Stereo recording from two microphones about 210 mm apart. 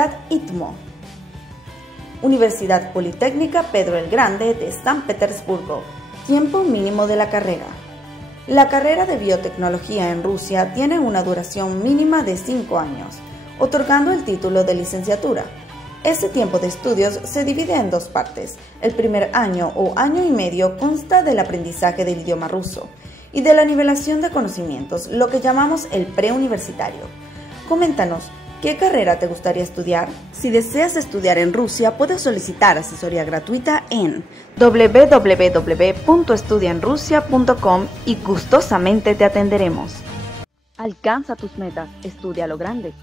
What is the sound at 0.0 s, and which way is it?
A woman's voice, 15° left (ahead or behind).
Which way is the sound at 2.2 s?
15° left (ahead or behind).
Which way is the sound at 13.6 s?
15° left (ahead or behind).